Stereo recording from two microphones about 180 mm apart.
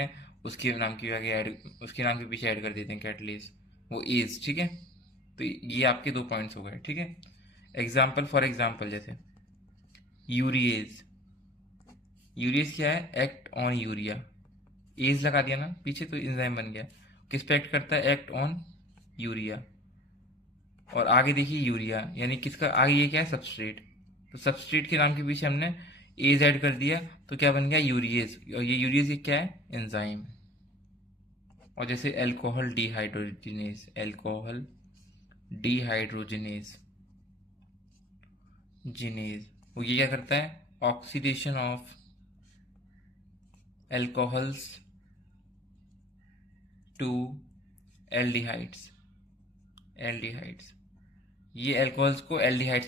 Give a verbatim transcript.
उसके नाम की आगे ऐड उसके नाम के पीछे ऐड कर देते हैं कैटलिस्ट, वो इज, ठीक है। तो ये आपके दो पॉइंट्स हो गए, ठीक है। एग्जाम्पल फॉर एग्जाम्पल जैसे यूरिएज, यूरिएज क्या है, एक्ट ऑन यूरिया, एज लगा दिया ना पीछे तो एंजाइम बन गया, किस पे एक्ट करता है, एक्ट ऑन यूरिया। और आगे देखिए यूरिया यानी किसका, आगे ये क्या है, सबस्ट्रेट, तो सबस्ट्रेट के नाम के पीछे हमने एज ऐड कर दिया तो क्या बन गया, यूरिएज, और ये यूरिएज ये क्या है, एंजाइम। और जैसे अल्कोहल डिहाइड्रोजिनेज, अल्कोहल डिहाइड्रोजिनेज जिनेज, वो ये क्या करता है, oxidation of alcohols to aldehydes, aldehydes, ये अल्कोहल्स को एल्डिहाइड्स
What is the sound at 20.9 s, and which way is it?
Speech, 75° left (ahead or behind).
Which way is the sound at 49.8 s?
80° left.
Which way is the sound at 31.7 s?
90° left.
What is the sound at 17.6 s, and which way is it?
Speech, 85° left.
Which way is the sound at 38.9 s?
90° left.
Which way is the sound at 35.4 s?
80° left.